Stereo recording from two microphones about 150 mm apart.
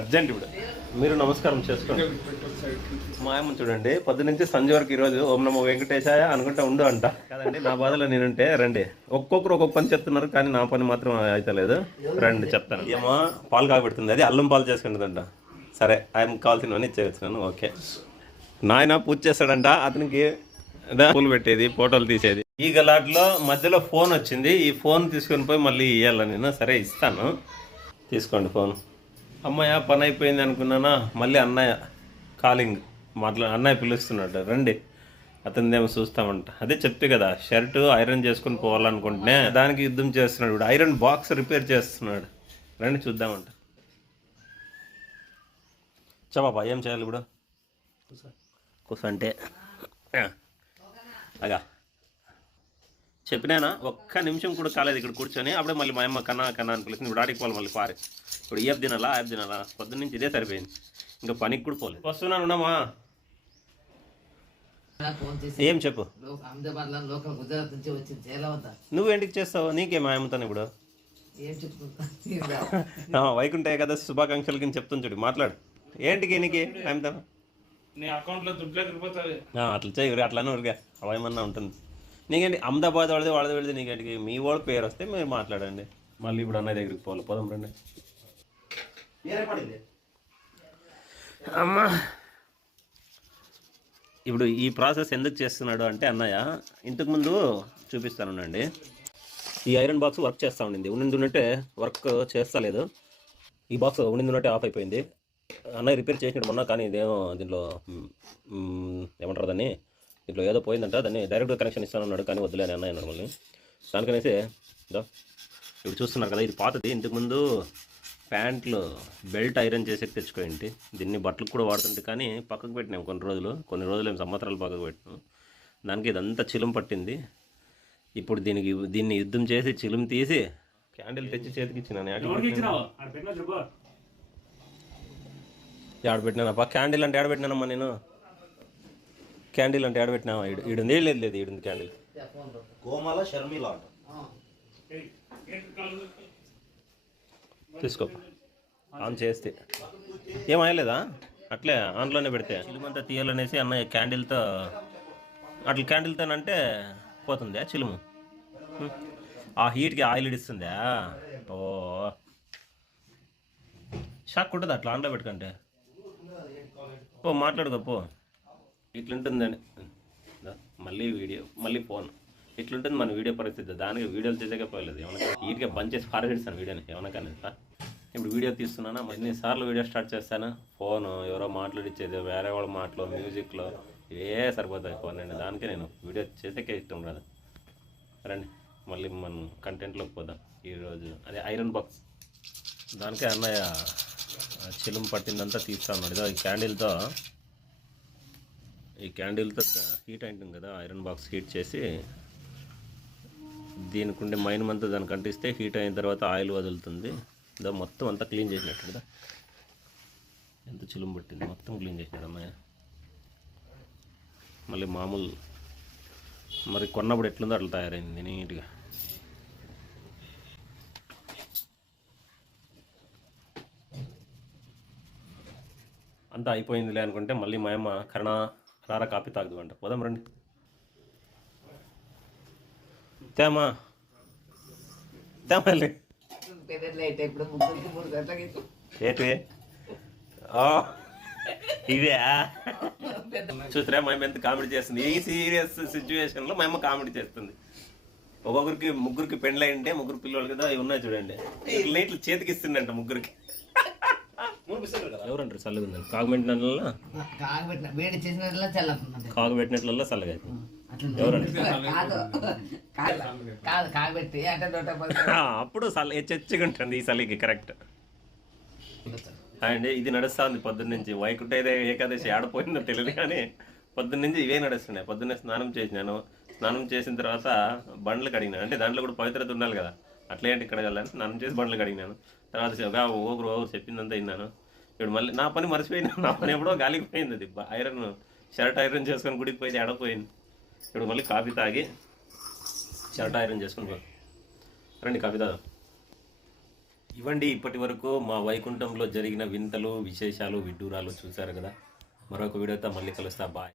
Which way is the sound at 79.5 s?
Centre (ahead or behind).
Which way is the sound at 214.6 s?
5° left (ahead or behind).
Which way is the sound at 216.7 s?
15° left (ahead or behind).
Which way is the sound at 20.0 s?
10° right (ahead or behind).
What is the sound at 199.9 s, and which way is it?
Speech, centre (ahead or behind).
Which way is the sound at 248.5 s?
20° left (ahead or behind).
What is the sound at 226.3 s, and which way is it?
Speech, 5° left (ahead or behind).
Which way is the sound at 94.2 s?
5° left (ahead or behind).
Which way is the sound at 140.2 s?
5° left (ahead or behind).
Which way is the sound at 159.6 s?
5° left (ahead or behind).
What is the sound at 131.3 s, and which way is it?
Rub, centre (ahead or behind).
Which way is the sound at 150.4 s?
15° left (ahead or behind).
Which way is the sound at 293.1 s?
10° left (ahead or behind).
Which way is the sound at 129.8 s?
10° left (ahead or behind).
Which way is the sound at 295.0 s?
15° left (ahead or behind).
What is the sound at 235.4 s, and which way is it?
Speech, 5° right (ahead or behind).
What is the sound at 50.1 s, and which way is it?
Speech, 5° right (ahead or behind).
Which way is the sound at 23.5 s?
5° left (ahead or behind).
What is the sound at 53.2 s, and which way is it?
Speech, centre (ahead or behind).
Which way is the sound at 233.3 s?
10° left (ahead or behind).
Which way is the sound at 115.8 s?
5° left (ahead or behind).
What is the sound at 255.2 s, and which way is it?
Speech, 10° left (ahead or behind).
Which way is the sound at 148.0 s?
5° left (ahead or behind).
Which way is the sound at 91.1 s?
10° right (ahead or behind).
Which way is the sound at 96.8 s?
15° right (ahead or behind).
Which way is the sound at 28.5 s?
10° left (ahead or behind).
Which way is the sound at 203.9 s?
Centre (ahead or behind).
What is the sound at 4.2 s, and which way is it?
Speech, 5° left (ahead or behind).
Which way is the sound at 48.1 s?
20° right (ahead or behind).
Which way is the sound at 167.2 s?
10° left (ahead or behind).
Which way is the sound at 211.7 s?
15° left (ahead or behind).